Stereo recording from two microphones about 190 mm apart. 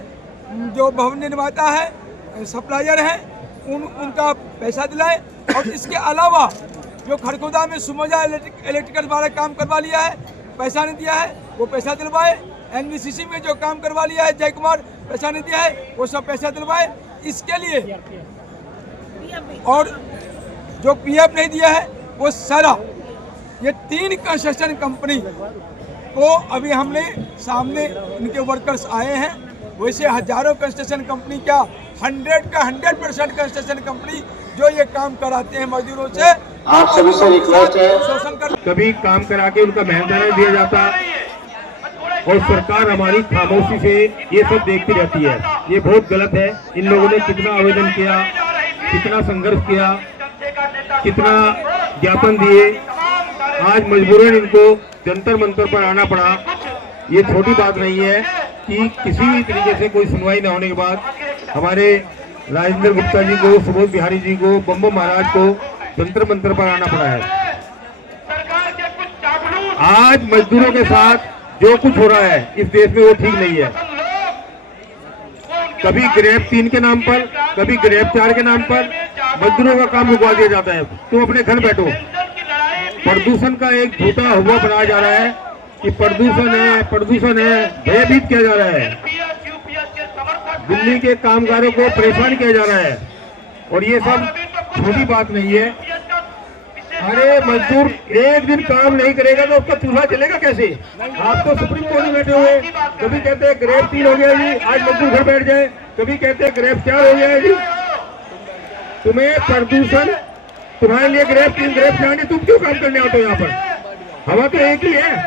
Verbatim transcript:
जो भवन निर्माता है, सप्लायर है, उन उनका पैसा दिलाए। और इसके अलावा जो खरखोदा में सुमोजा इलेक्ट्रिकल द्वारा काम करवा लिया है, पैसा नहीं दिया है, वो पैसा दिलवाए। एनबीसीसी में जो काम करवा लिया है जय कुमार, पैसा नहीं दिया है, वो सब पैसा दिलवाए। इसके लिए और जो पीएफ नहीं दिया है वो सारा, ये तीन कंस्ट्रक्शन कंपनी को अभी हमने सामने इनके वर्कर्स आए हैं। वैसे हजारों कंस्ट्रक्शन कंपनी, क्या हंड्रेड का हंड्रेड परसेंट कंस्ट्रक्शन कंपनी जो ये काम कराते हैं मजदूरों से, आप सभी से रिक्वेस्ट है, शोषण कर कभी काम करा के उनका मेहनताना दिया जाता और सरकार हमारी खामोशी से ये सब देखती रहती है। ये बहुत गलत है। इन लोगों ने कितना आवेदन किया, कितना संघर्ष किया, कितना ज्ञापन दिए, आज मजबूरन इनको जंतर मंतर पर आना पड़ा। ये छोटी बात नहीं है कि किसी भी तरीके से कोई सुनवाई न होने के बाद हमारे राजेंद्र गुप्ता जी को, सुबोध बिहारी जी को, बम बम महाराज को जंतर मंतर पर आना पड़ा है। आज मजदूरों के साथ जो कुछ हो रहा है इस देश में वो ठीक नहीं है। कभी ग्रेप तीन के नाम पर, कभी ग्रेप चार के नाम पर मजदूरों का काम रुकवा दिया जाता है। तुम अपने घर बैठो। प्रदूषण का एक झूठा हुआ बनाया जा रहा है कि प्रदूषण है, प्रदूषण है, भयभीत किया जा रहा है। दिल्ली के कामगारों को परेशान किया जा रहा है और ये सब छोटी बात नहीं है। अरे मजदूर एक दिन काम नहीं करेगा तो उसका चूल्हा चलेगा कैसे? आप तो सुप्रीम कोर्ट में बैठे हुए, कभी कहते हैं ग्रेप तीन हो गया जी, आज मजदूर घर बैठ जाए, कभी कहते हैं ग्रेप चार हो गया है जी। तुम्हें प्रदूषण, तुम्हारे लिए ग्रेप तीन ग्रेप चार, तुम क्यों काम करने आते हो यहाँ पर? हवा तो एक ही है।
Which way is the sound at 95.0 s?
45° left (ahead or behind).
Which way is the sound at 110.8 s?
50° left (ahead or behind).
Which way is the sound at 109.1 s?
45° left (ahead or behind).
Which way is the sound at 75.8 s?
50° left (ahead or behind).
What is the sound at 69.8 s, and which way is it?
A man's voice, 45° left (ahead or behind).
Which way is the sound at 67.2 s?
55° right (ahead or behind).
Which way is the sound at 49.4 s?
45° left (ahead or behind).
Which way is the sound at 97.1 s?
50° left (ahead or behind).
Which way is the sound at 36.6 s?
60° left (ahead or behind).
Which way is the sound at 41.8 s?
55° right (ahead or behind).